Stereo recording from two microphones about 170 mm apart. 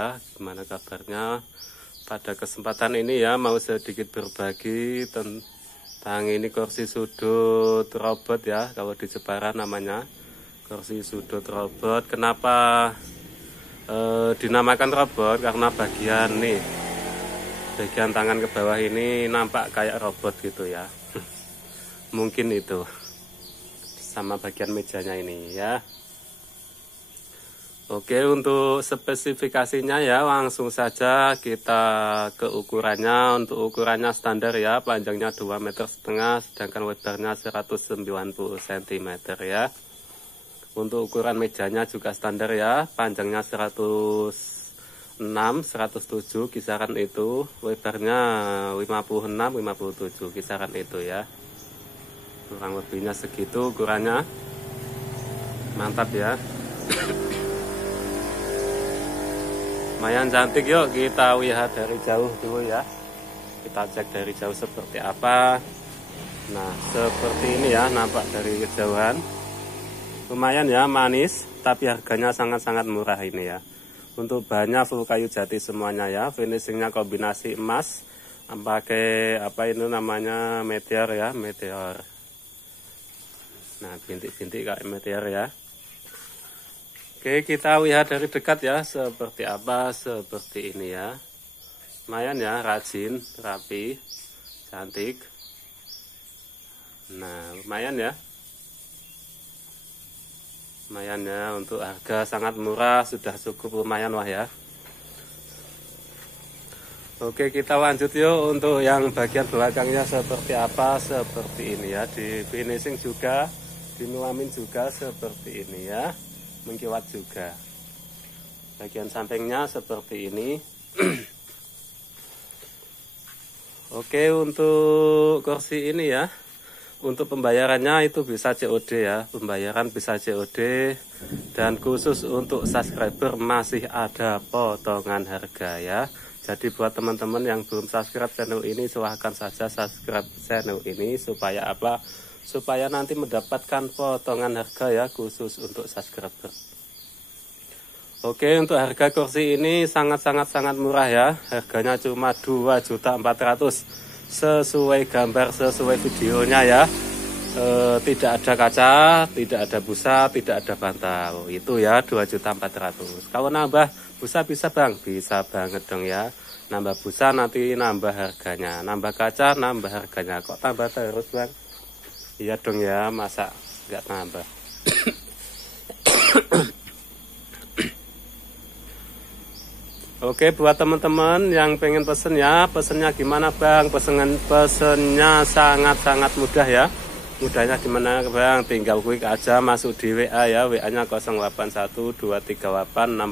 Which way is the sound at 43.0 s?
5° left (ahead or behind).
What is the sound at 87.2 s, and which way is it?
Speech, centre (ahead or behind).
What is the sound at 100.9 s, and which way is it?
Speech, 5° right (ahead or behind).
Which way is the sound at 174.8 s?
30° right (ahead or behind).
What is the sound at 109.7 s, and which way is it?
Speech, 25° right (ahead or behind).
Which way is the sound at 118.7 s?
Centre (ahead or behind).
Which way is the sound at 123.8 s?
Centre (ahead or behind).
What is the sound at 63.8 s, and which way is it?
Speech, 10° right (ahead or behind).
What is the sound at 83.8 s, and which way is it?
Speech, 5° left (ahead or behind).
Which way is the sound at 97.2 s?
Centre (ahead or behind).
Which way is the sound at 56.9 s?
Centre (ahead or behind).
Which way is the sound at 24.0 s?
Centre (ahead or behind).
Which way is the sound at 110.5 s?
10° right (ahead or behind).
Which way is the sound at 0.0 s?
Centre (ahead or behind).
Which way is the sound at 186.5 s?
5° right (ahead or behind).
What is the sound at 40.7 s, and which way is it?
Speech, 5° left (ahead or behind).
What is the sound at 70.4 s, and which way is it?
Speech, 15° left (ahead or behind).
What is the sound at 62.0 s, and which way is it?
Speech, 15° left (ahead or behind).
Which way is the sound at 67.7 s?
10° left (ahead or behind).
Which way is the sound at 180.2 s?
10° right (ahead or behind).